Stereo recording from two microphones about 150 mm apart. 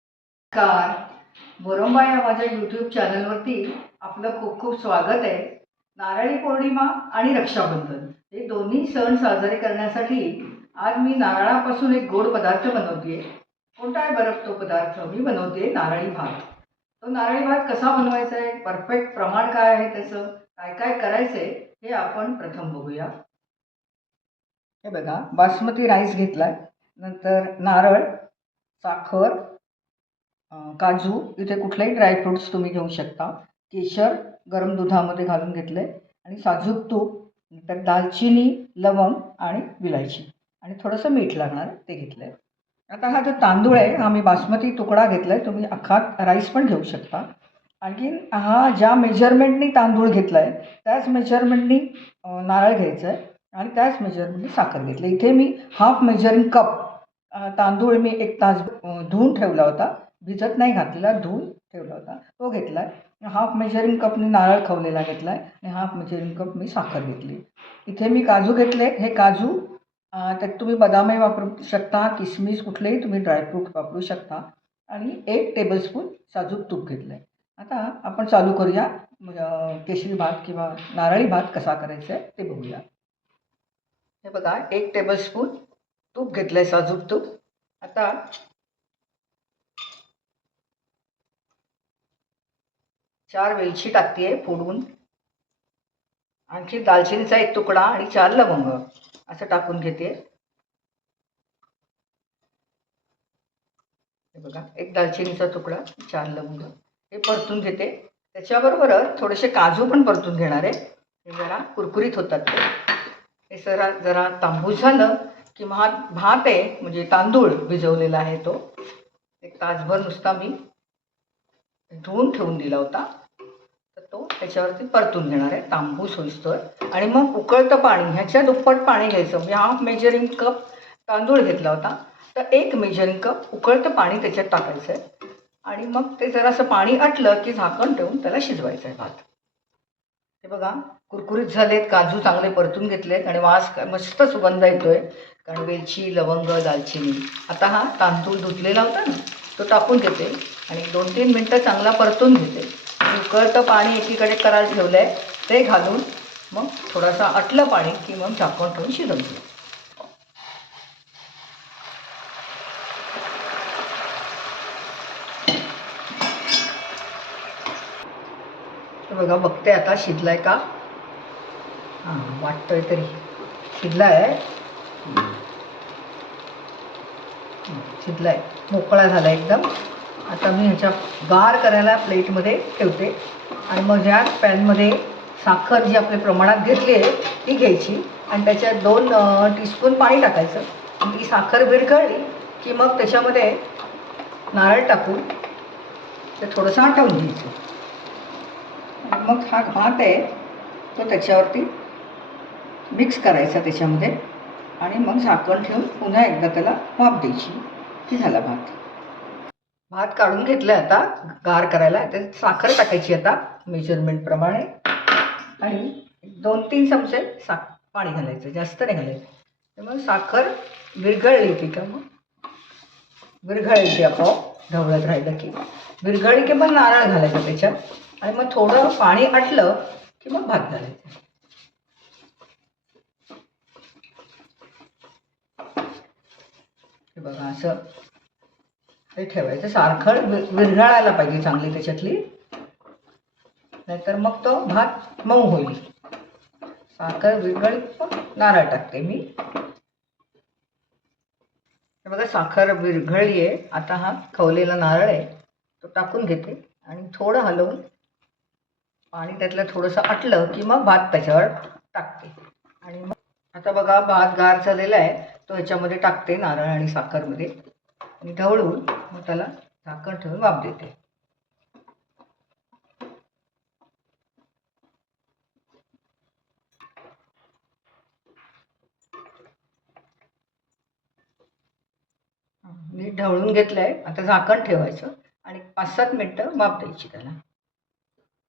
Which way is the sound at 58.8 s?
20° left (ahead or behind).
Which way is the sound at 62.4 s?
20° left (ahead or behind).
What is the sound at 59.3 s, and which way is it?
Speech, 20° left (ahead or behind).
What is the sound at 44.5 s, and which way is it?
Speech, 20° left (ahead or behind).